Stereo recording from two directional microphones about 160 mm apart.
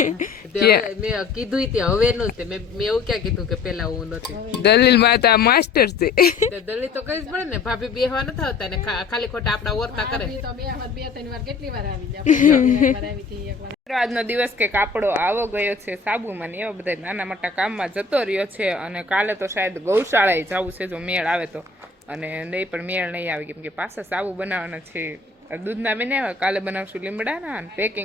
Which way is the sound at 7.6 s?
Centre (ahead or behind).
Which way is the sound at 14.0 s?
5° right (ahead or behind).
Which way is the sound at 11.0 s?
70° right (ahead or behind).